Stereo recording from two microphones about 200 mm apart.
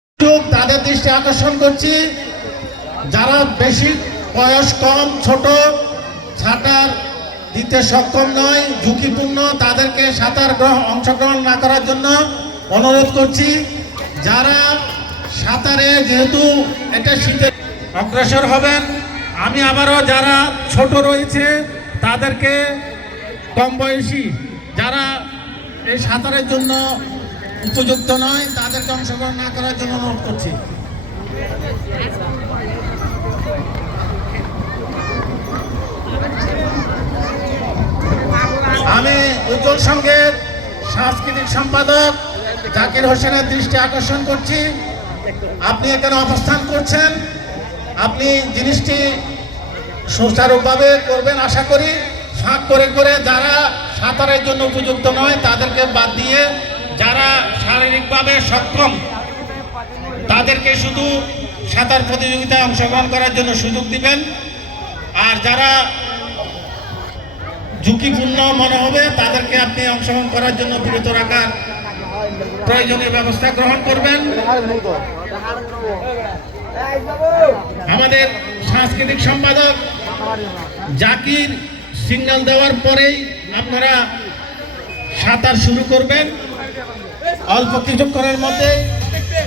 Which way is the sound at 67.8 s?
40° right (ahead or behind).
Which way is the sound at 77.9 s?
50° right (ahead or behind).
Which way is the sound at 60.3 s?
35° right (ahead or behind).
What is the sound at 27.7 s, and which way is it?
Jingle bell, 20° right (ahead or behind).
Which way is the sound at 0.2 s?
20° right (ahead or behind).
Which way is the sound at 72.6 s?
50° right (ahead or behind).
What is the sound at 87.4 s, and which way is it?
A man's voice, 15° right (ahead or behind).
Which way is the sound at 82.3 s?
50° right (ahead or behind).